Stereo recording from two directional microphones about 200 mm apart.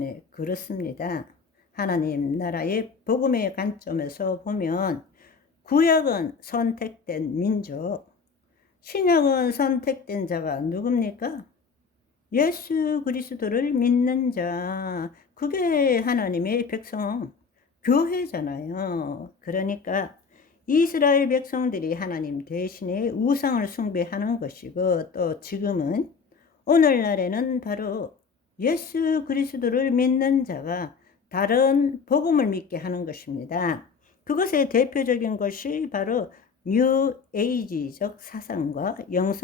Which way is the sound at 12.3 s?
50° left (ahead or behind).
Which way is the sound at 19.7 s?
40° left (ahead or behind).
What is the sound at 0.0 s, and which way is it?
A woman's voice, 45° left (ahead or behind).